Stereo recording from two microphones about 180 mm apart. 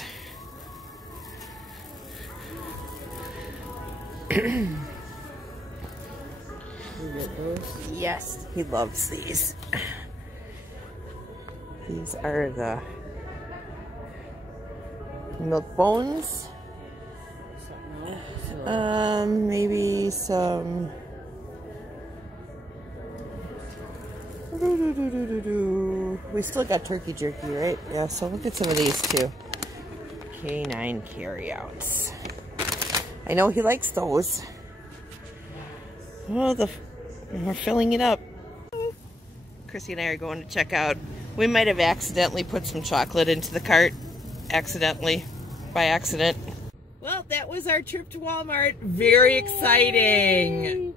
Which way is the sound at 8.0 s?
15° right (ahead or behind).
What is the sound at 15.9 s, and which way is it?
Speech, 20° right (ahead or behind).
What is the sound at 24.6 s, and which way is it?
Speech, 10° right (ahead or behind).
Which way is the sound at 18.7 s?
25° right (ahead or behind).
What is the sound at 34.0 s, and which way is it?
Speech, 15° right (ahead or behind).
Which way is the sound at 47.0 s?
10° left (ahead or behind).